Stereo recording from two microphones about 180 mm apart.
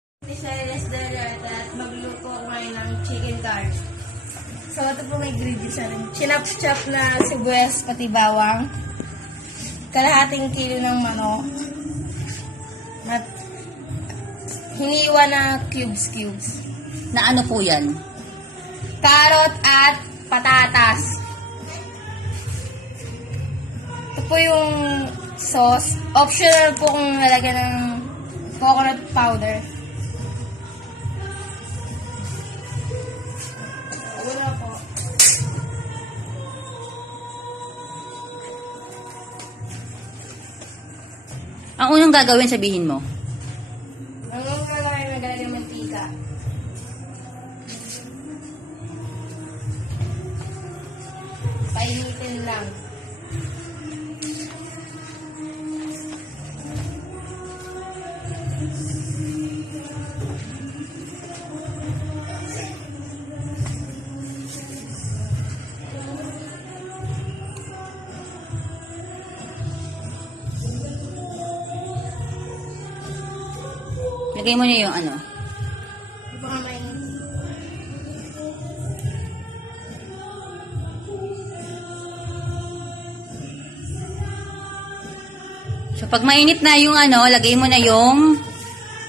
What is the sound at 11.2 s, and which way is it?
Speech, 45° left (ahead or behind).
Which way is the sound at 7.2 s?
60° left (ahead or behind).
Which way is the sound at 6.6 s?
65° left (ahead or behind).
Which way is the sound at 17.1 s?
15° right (ahead or behind).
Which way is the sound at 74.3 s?
5° right (ahead or behind).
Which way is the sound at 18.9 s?
60° left (ahead or behind).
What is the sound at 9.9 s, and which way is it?
Child singing, 65° left (ahead or behind).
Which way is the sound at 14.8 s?
60° left (ahead or behind).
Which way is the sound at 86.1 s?
Centre (ahead or behind).